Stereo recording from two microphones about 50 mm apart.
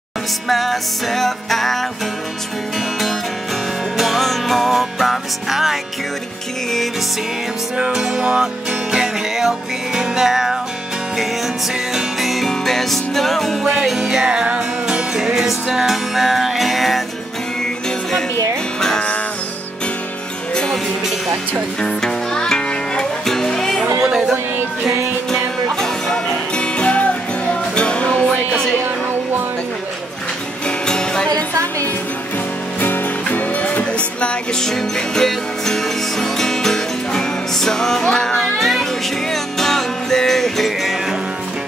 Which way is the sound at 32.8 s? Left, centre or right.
Left.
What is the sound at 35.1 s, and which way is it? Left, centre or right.
Music, centre.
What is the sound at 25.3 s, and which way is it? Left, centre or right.
Music, centre.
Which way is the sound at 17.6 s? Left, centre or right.
Centre.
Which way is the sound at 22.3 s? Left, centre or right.
Centre.